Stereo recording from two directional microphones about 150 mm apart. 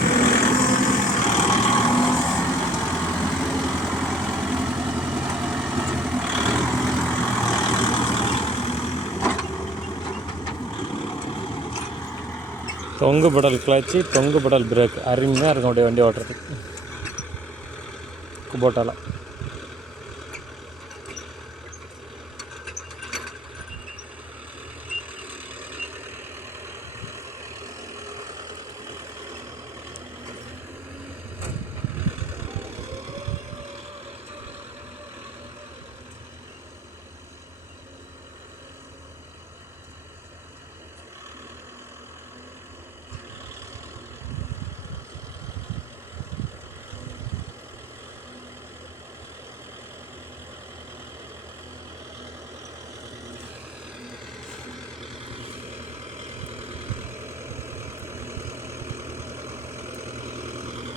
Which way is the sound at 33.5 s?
50° right (ahead or behind).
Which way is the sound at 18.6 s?
35° right (ahead or behind).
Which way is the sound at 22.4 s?
Centre (ahead or behind).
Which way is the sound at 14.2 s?
35° right (ahead or behind).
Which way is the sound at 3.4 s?
Centre (ahead or behind).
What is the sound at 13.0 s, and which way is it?
Speech, 45° right (ahead or behind).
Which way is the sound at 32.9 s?
20° right (ahead or behind).